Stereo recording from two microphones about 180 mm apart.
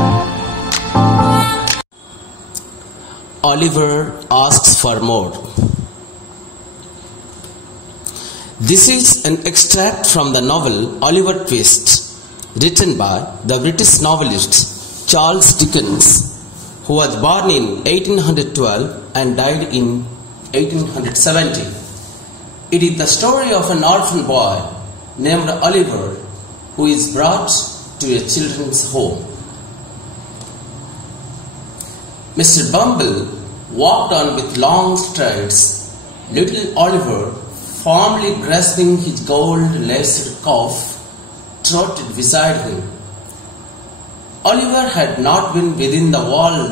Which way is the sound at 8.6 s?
45° left (ahead or behind).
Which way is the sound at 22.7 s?
55° left (ahead or behind).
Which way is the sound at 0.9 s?
5° right (ahead or behind).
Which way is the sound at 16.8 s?
45° left (ahead or behind).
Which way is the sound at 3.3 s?
45° left (ahead or behind).